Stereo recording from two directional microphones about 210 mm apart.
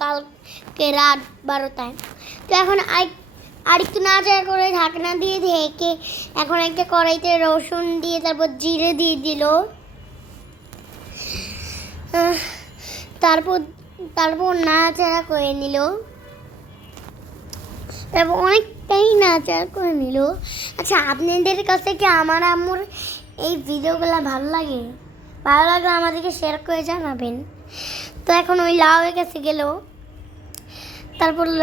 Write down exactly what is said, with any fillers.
কালকে রাত বারোটায়। তো এখন আরেকটু নাড়াচাড়া করে ঢাকনা দিয়ে ঢেকে এখন একটা কড়াইতে রসুন দিয়ে তারপর জিরে দিয়ে দিল, তারপর তারপর নাড়াচাড়া করে নিল, তারপর অনেকটাই নাড়াচাড়া করে নিল। আচ্ছা, আপনাদের কাছে কি আমার আম্মুর এই ভিডিওগুলো ভালো লাগে? ভালো লাগলে আমাদেরকে শেয়ার করে জানাবেন। তো এখন ওই লাউ হয়ে গেছে গেল, তারপর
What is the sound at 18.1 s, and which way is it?
A child's voice, 5° right (ahead or behind).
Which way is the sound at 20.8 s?
10° left (ahead or behind).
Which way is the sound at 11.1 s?
10° right (ahead or behind).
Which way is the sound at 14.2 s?
5° right (ahead or behind).